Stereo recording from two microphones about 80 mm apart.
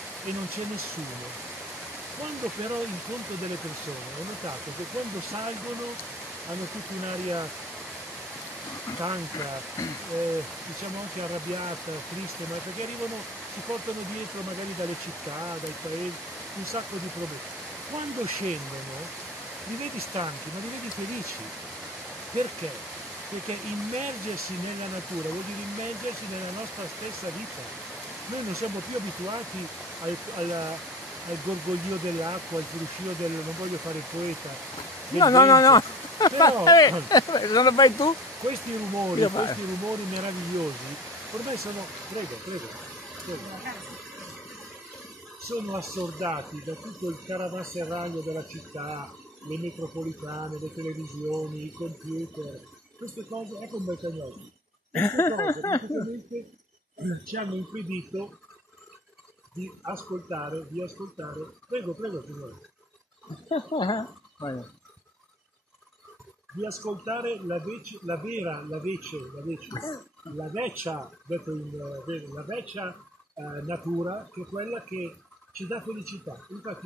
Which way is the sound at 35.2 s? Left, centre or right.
Left.